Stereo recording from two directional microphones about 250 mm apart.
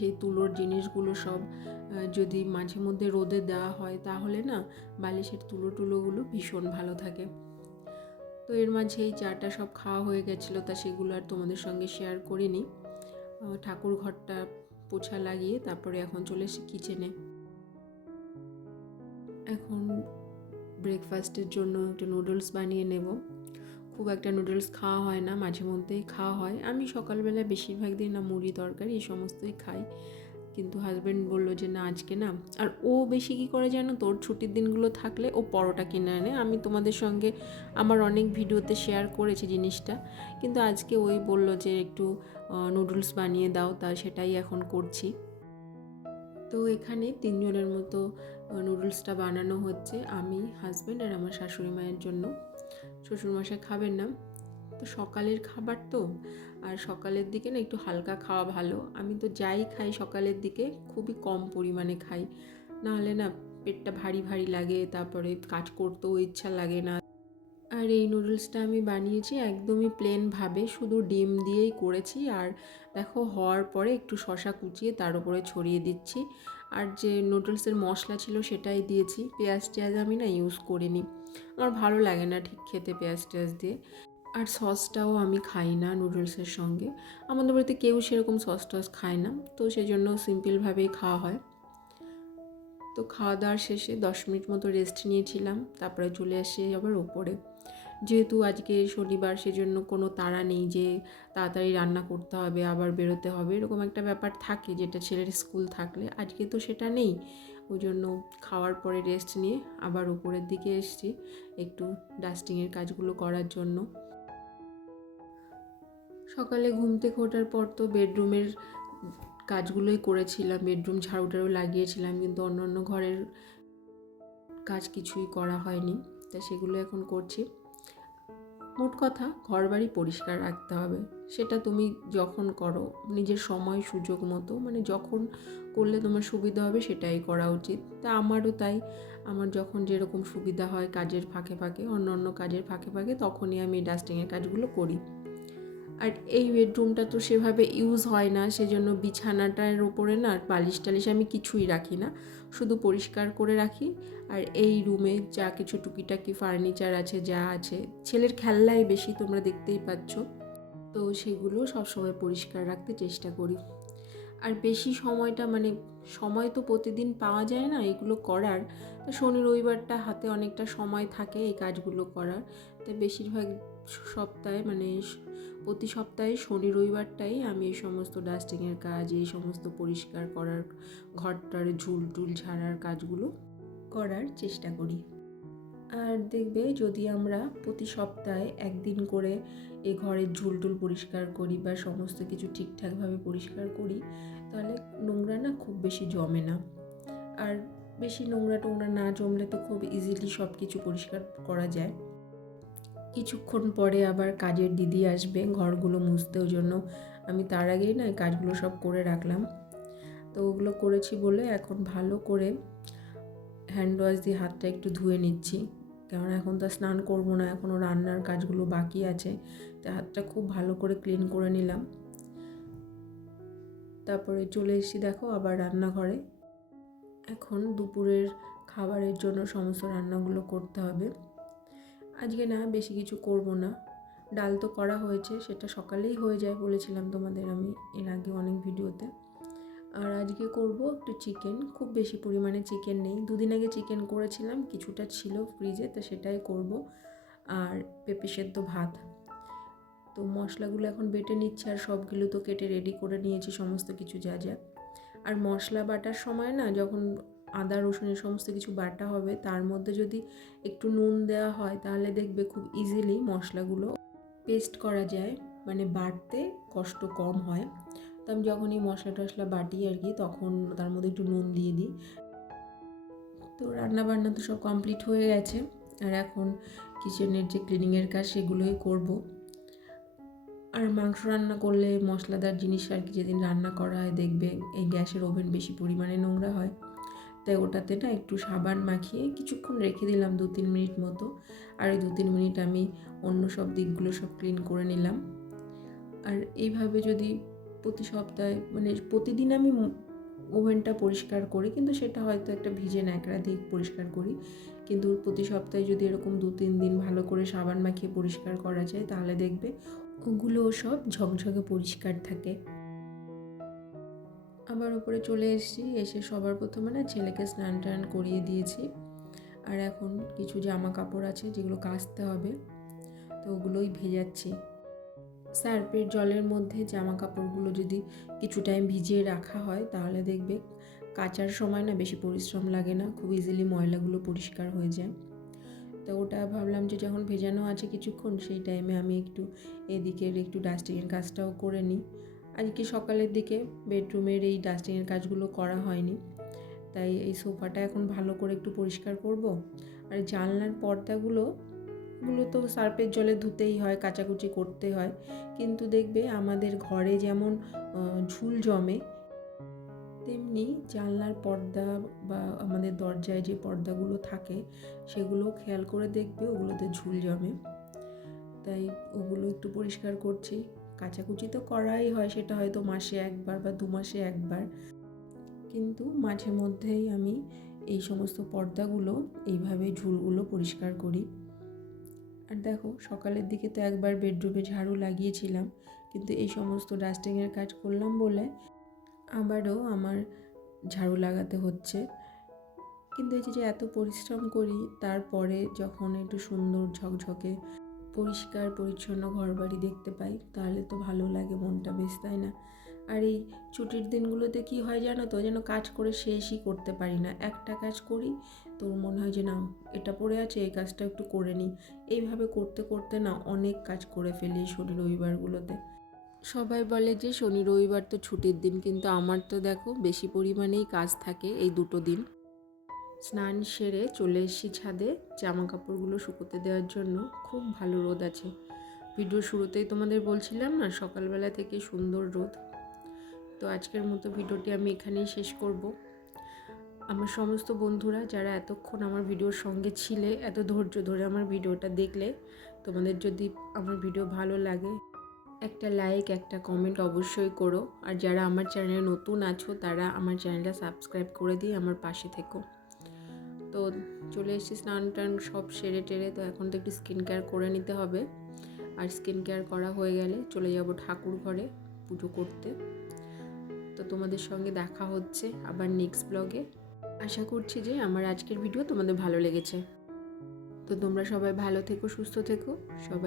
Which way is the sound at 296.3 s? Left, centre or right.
Left.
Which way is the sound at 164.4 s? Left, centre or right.
Left.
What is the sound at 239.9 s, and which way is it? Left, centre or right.
Music, left.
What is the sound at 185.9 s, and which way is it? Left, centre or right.
Speech, left.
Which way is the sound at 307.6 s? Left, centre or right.
Left.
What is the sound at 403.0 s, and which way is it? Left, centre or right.
Speech, left.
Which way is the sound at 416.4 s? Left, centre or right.
Left.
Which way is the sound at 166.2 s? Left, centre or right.
Left.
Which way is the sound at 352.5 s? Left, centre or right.
Left.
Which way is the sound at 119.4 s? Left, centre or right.
Left.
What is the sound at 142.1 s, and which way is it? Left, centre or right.
A woman's voice, left.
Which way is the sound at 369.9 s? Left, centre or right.
Left.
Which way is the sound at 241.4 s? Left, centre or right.
Left.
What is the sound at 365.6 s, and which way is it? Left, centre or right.
Speech, left.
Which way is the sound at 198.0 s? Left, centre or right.
Left.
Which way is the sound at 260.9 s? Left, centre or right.
Left.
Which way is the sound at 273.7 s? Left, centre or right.
Left.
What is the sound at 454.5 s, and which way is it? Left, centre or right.
Speech, left.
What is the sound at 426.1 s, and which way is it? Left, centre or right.
Speech, left.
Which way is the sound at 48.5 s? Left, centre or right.
Left.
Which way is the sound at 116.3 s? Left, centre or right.
Left.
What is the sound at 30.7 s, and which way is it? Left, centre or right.
Speech, left.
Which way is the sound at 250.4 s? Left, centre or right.
Left.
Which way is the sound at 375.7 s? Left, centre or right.
Left.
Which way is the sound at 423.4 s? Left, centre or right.
Left.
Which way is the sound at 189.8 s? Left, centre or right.
Left.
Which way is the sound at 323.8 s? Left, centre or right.
Left.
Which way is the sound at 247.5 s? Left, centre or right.
Left.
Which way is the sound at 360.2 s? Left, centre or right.
Left.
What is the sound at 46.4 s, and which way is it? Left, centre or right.
Speech, left.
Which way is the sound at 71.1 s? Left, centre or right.
Left.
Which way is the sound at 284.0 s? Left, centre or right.
Left.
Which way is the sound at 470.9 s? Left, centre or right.
Left.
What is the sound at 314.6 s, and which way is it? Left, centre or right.
Speech, left.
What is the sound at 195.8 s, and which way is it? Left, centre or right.
Speech, left.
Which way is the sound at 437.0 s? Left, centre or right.
Left.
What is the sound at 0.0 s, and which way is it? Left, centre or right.
Speech, left.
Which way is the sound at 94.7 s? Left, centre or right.
Left.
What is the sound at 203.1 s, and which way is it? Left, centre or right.
Speech, left.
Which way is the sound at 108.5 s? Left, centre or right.
Left.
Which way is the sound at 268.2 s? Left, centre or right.
Left.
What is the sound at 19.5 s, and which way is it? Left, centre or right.
Speech, left.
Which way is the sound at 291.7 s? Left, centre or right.
Left.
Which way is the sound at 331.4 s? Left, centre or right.
Left.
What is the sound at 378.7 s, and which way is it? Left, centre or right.
Speech, left.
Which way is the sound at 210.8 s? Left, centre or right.
Left.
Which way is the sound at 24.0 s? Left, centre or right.
Left.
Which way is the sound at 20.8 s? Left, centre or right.
Left.